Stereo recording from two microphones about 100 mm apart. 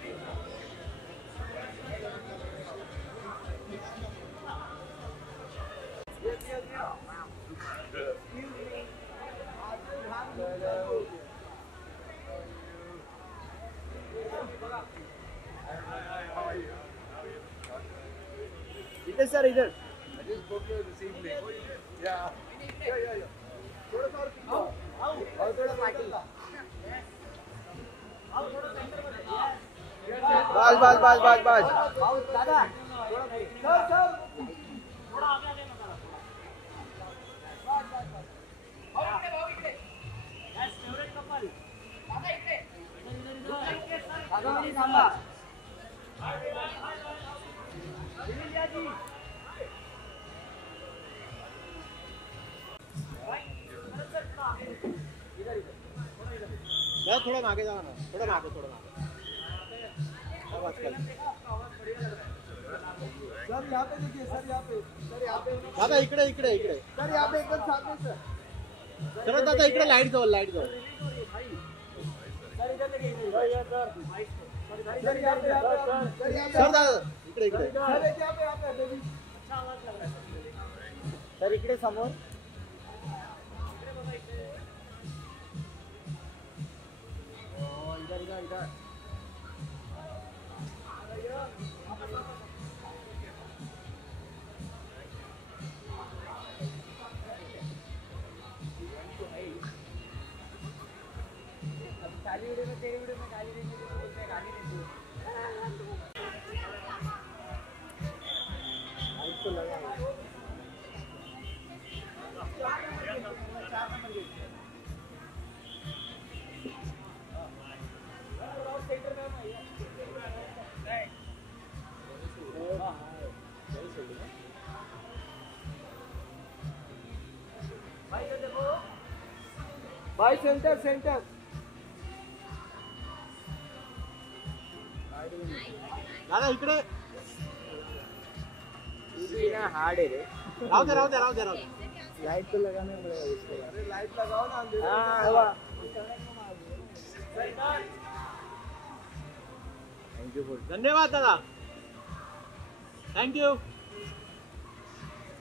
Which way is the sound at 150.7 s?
55° right (ahead or behind).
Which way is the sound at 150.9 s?
45° right (ahead or behind).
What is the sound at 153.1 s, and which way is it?
Speech, 45° right (ahead or behind).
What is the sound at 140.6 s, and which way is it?
A man's voice, 40° right (ahead or behind).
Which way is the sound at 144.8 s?
40° left (ahead or behind).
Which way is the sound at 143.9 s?
25° left (ahead or behind).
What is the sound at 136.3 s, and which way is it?
A man's voice, 35° right (ahead or behind).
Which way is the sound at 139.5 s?
5° right (ahead or behind).